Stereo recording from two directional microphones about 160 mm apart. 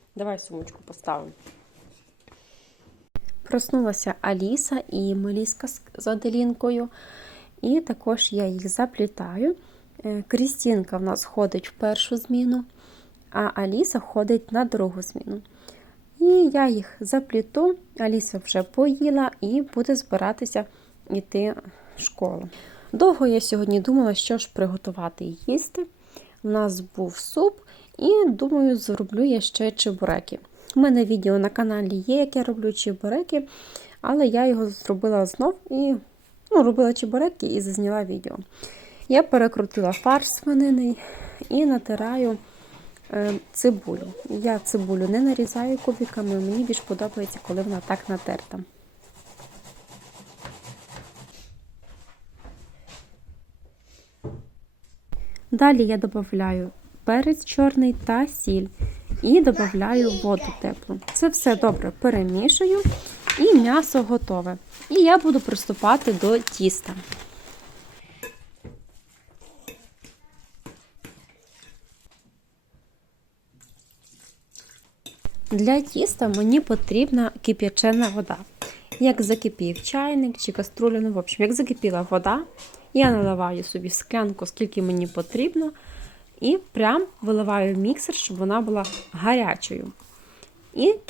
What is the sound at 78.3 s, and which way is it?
Speech, 20° right (ahead or behind).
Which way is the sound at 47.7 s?
Centre (ahead or behind).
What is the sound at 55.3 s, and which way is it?
A woman's voice, 10° right (ahead or behind).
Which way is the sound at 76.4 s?
Centre (ahead or behind).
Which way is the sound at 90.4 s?
15° right (ahead or behind).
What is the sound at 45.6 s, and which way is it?
Speech, 15° right (ahead or behind).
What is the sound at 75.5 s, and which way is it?
Speech, 20° right (ahead or behind).